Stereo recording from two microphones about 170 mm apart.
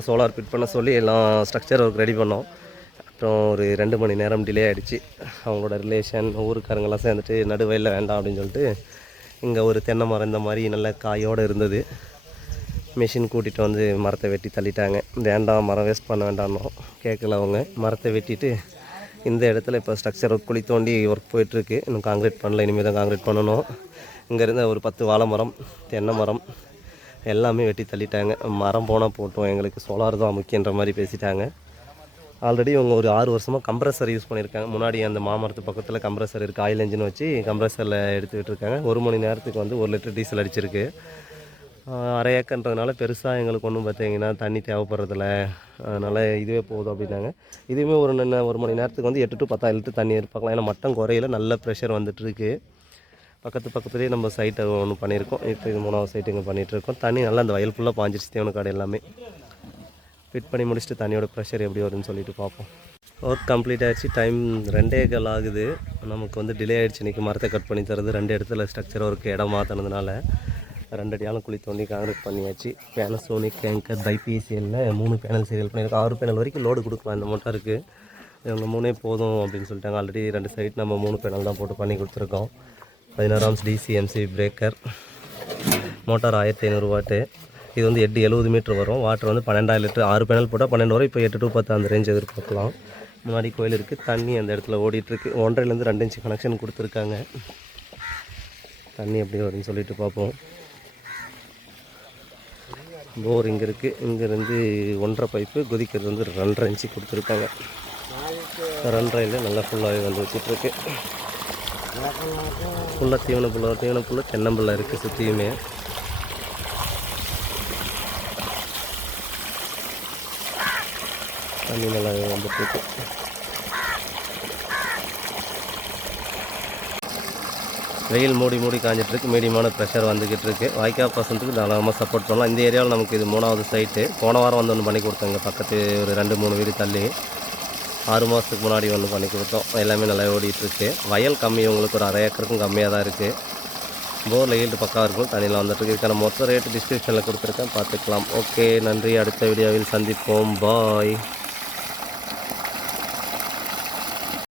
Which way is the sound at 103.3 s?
Centre (ahead or behind).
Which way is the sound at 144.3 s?
5° right (ahead or behind).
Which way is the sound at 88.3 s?
5° right (ahead or behind).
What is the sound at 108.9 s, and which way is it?
Speech, centre (ahead or behind).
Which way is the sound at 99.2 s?
15° right (ahead or behind).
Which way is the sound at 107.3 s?
35° right (ahead or behind).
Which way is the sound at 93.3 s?
10° right (ahead or behind).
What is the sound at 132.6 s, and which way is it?
Speech, 5° right (ahead or behind).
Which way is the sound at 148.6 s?
5° right (ahead or behind).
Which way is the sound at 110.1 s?
15° right (ahead or behind).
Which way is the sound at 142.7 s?
Centre (ahead or behind).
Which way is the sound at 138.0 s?
Centre (ahead or behind).